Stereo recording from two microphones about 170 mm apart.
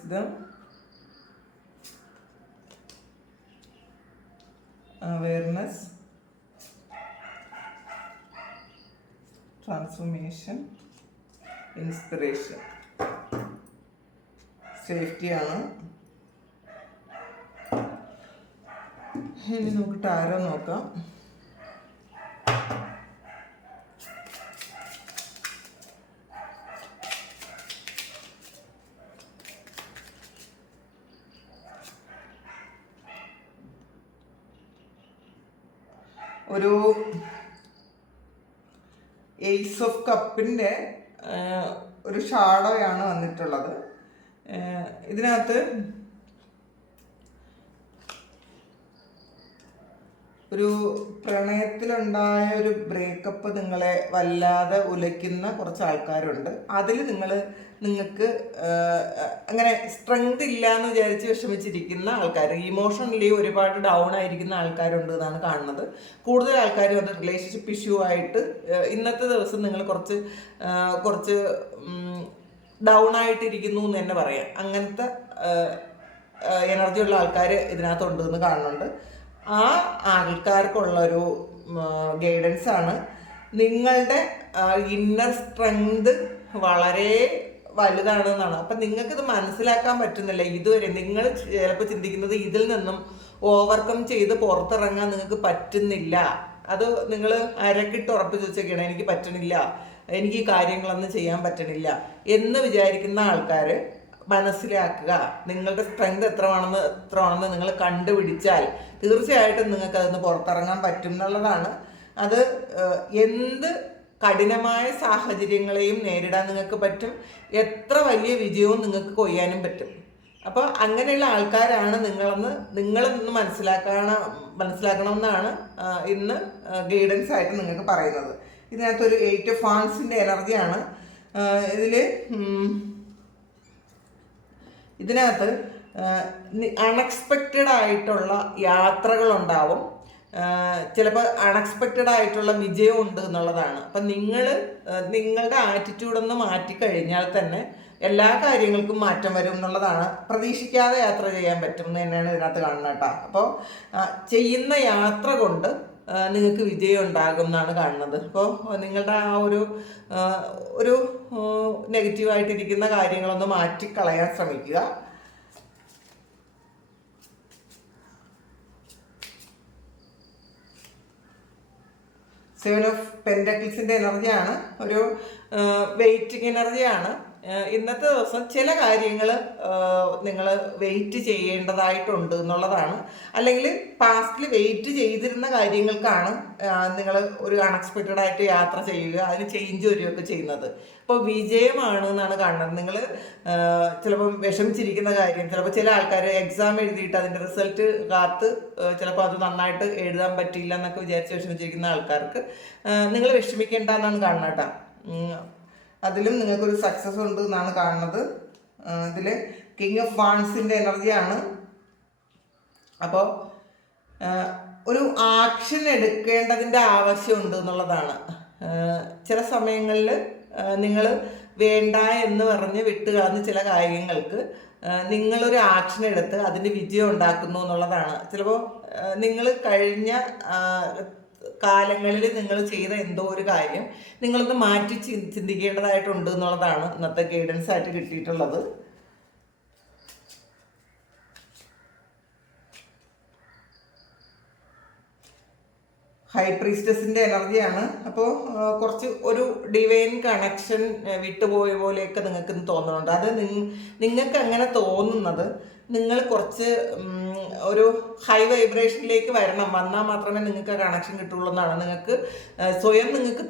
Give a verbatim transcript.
the awareness transformation inspiration safety ആണ്. ഇനി നമുക്ക് ടാരോ നോക്കാം. ഒരു എയ്സ് ഓഫ് കപ്പിൻ്റെ ഒരു ഷാഡോയാണ് വന്നിട്ടുള്ളത്. ഇതിനകത്ത് ഒരു പ്രണയത്തിലുണ്ടായ ഒരു ബ്രേക്കപ്പ് നിങ്ങളെ വല്ലാതെ ഉലയ്ക്കുന്ന കുറച്ച് ആൾക്കാരുണ്ട്. അതിൽ നിങ്ങൾ നിങ്ങൾക്ക് അങ്ങനെ സ്ട്രെങ്ത് ഇല്ല എന്ന് വിചാരിച്ച് വിഷമിച്ചിരിക്കുന്ന ആൾക്കാർ, ഇമോഷണലി ഒരുപാട് ഡൗൺ ആയിരിക്കുന്ന ആൾക്കാരുണ്ട് എന്നാണ് കാണുന്നത്. കൂടുതൽ ആൾക്കാരും അത് റിലേഷൻഷിപ്പ് ഇഷ്യൂ ആയിട്ട് ഇന്നത്തെ ദിവസം നിങ്ങൾ കുറച്ച് കുറച്ച് ഡൗൺ ആയിട്ടിരിക്കുന്നു എന്ന് തന്നെ പറയാം. അങ്ങനത്തെ എനർജിയുള്ള ആൾക്കാർ ഇതിനകത്തുണ്ട് എന്ന് കാണുന്നുണ്ട്. ആ ആൾക്കാർക്കുള്ളൊരു ഗൈഡൻസ് ആണ്. നിങ്ങളുടെ ഇന്നർ സ്ട്രെങ്ത് വളരെ വലുതാണെന്നാണ്. അപ്പം നിങ്ങൾക്കിത് മനസ്സിലാക്കാൻ പറ്റുന്നില്ല ഇതുവരെ. നിങ്ങൾ ചിലപ്പോൾ ചിന്തിക്കുന്നത് ഇതിൽ നിന്നും ഓവർകം ചെയ്ത് പുറത്തിറങ്ങാൻ നിങ്ങൾക്ക് പറ്റുന്നില്ല. അത് നിങ്ങൾ അരക്കിട്ട് ഉറപ്പിച്ച് വെച്ചൊക്കെയാണ് എനിക്ക് പറ്റണില്ല, എനിക്ക് ഈ കാര്യങ്ങളൊന്നും ചെയ്യാൻ പറ്റണില്ല എന്ന് വിചാരിക്കുന്ന ആൾക്കാർ മനസ്സിലാക്കുക. നിങ്ങളുടെ സ്ട്രെങ്ത് എത്രയാണെന്ന് എത്രയാണെന്ന് നിങ്ങൾ കണ്ടുപിടിച്ചാൽ തീർച്ചയായിട്ടും നിങ്ങൾക്ക് അതിന് പുറത്തിറങ്ങാൻ പറ്റും എന്നുള്ളതാണ്. അത് എന്ത് കഠിനമായ സാഹചര്യങ്ങളെയും നേരിടാൻ നിങ്ങൾക്ക് പറ്റും. എത്ര വലിയ വിജയവും നിങ്ങൾക്ക് കൊയ്യാനും പറ്റും. അപ്പോൾ അങ്ങനെയുള്ള ആൾക്കാരാണ് നിങ്ങളെന്ന് നിങ്ങളെന്ന് മനസ്സിലാക്കണം മനസ്സിലാക്കണമെന്നാണ് ഇന്ന് ഗൈഡൻസ് ആയിട്ട് നിങ്ങൾക്ക് പറയുന്നത്. ഇതിനകത്തൊരു എയ്റ്റ് ഓഫ് വാൻഡ്സിൻ്റെ എനർജിയാണ് ഇതിൽ. ഇതിനകത്ത് അൺഎക്സ്പെക്റ്റഡ് ആയിട്ടുള്ള യാത്രകളുണ്ടാവും. ചിലപ്പോൾ അൺഎക്സ്പെക്റ്റഡ് ആയിട്ടുള്ള വിജയം ഉണ്ട് എന്നുള്ളതാണ്. അപ്പം നിങ്ങൾ നിങ്ങളുടെ ആറ്റിറ്റ്യൂഡൊന്ന് മാറ്റിക്കഴിഞ്ഞാൽ തന്നെ എല്ലാ കാര്യങ്ങൾക്കും മാറ്റം വരും എന്നുള്ളതാണ്. പ്രതീക്ഷിക്കാതെ യാത്ര ചെയ്യാൻ പറ്റും എന്ന് തന്നെയാണ് ഇതിനകത്ത് കാണുന്നത് കേട്ടോ. അപ്പോൾ ചെയ്യുന്ന യാത്ര കൊണ്ട് നിങ്ങൾക്ക് വിജയം ഉണ്ടാകും എന്നാണ് കാണുന്നത്. അപ്പോൾ നിങ്ങളുടെ ആ ഒരു ഒരു നെഗറ്റീവായിട്ടിരിക്കുന്ന കാര്യങ്ങളൊന്ന് മാറ്റിക്കളയാൻ ശ്രമിക്കുക. സെവൻ ഓഫ് പെൻറ്റക്കിൾസിൻ്റെ എനർജിയാണ്. ഒരു വെയിറ്റിംഗ് എനർജിയാണ്. ഇന്നത്തെ ദിവസം ചില കാര്യങ്ങൾ നിങ്ങൾ വെയിറ്റ് ചെയ്യേണ്ടതായിട്ടുണ്ട് എന്നുള്ളതാണ്. അല്ലെങ്കിൽ പാസ്റ്റിൽ വെയിറ്റ് ചെയ്തിരുന്ന കാര്യങ്ങൾക്കാണ് നിങ്ങൾ ഒരു അൺഎക്സ്പെക്റ്റഡ് ആയിട്ട് യാത്ര ചെയ്യുക, അതിന് ചേഞ്ച് വരികയൊക്കെ ചെയ്യുന്നത്. അപ്പോൾ വിജയമാണ് എന്നാണ് കാണുന്നത്. നിങ്ങൾ ചിലപ്പം വിഷമിച്ചിരിക്കുന്ന കാര്യം, ചിലപ്പോൾ ചില ആൾക്കാർ എക്സാം എഴുതിയിട്ട് അതിൻ്റെ റിസൾട്ട് കാത്ത് ചിലപ്പോൾ അത് നന്നായിട്ട് എഴുതാൻ പറ്റിയില്ല എന്നൊക്കെ വിചാരിച്ച് വിഷമിച്ചിരിക്കുന്ന ആൾക്കാർക്ക് നിങ്ങൾ വിഷമിക്കേണ്ട എന്നാണ് കാണുന്നത് കേട്ടോ. അതിലും നിങ്ങൾക്കൊരു സക്സസ് ഉണ്ട് എന്നാണ് കാണുന്നത്. ഇതിൽ കിങ് ഓഫ് വാൻഡ്സിൻ്റെ എനർജിയാണ്. അപ്പോൾ ഒരു ആക്ഷൻ എടുക്കേണ്ടതിൻ്റെ ആവശ്യമുണ്ട് എന്നുള്ളതാണ്. ചില സമയങ്ങളിൽ നിങ്ങൾ വേണ്ട എന്ന് പറഞ്ഞ് വിട്ടുകളഞ്ഞ ചില കാര്യങ്ങൾക്ക് നിങ്ങളൊരു ആക്ഷൻ എടുത്ത് അതിന് വിജയം ഉണ്ടാക്കുന്നു എന്നുള്ളതാണ്. ചിലപ്പോൾ നിങ്ങൾ കഴിഞ്ഞ കാലങ്ങളിൽ നിങ്ങൾ ചെയ്ത എന്തോ ഒരു കാര്യം നിങ്ങളൊന്ന് മാറ്റി ചിന്തിക്കേണ്ടതായിട്ടുണ്ട് എന്നുള്ളതാണ് ഇന്നത്തെ ഗൈഡൻസ് ആയിട്ട് കിട്ടിയിട്ടുള്ളത്. ഹൈ പ്രീസ്റ്റസിൻ്റെ എനർജിയാണ്. അപ്പോൾ കുറച്ച് ഒരു ഡിവൈൻ കണക്ഷൻ വിട്ടുപോയ പോലെയൊക്കെ നിങ്ങൾക്ക് തോന്നുന്നുണ്ട്. അത് നിങ്ങൾക്ക് അങ്ങനെ തോന്നുന്നത് നിങ്ങൾ കുറച്ച് ഒരു ഹൈ വൈബ്രേഷനിലേക്ക് വരണം, വന്നാൽ മാത്രമേ നിങ്ങൾക്ക് കണക്ഷൻ കിട്ടുള്ളൂ എന്നാണ്. നിങ്ങൾക്ക് സ്വയം നിങ്ങൾക്ക്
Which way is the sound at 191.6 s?
35° left (ahead or behind).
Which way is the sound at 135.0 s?
30° left (ahead or behind).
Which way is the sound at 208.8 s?
35° left (ahead or behind).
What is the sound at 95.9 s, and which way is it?
Speech, 35° left (ahead or behind).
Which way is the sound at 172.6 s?
35° left (ahead or behind).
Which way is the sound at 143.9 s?
35° left (ahead or behind).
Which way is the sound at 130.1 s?
35° left (ahead or behind).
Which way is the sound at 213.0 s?
35° left (ahead or behind).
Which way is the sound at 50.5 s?
35° left (ahead or behind).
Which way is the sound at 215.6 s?
35° left (ahead or behind).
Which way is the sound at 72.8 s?
35° left (ahead or behind).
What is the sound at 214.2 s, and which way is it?
Speech, 35° left (ahead or behind).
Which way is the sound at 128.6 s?
35° left (ahead or behind).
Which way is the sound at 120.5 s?
35° left (ahead or behind).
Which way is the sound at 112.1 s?
30° left (ahead or behind).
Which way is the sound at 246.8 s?
40° left (ahead or behind).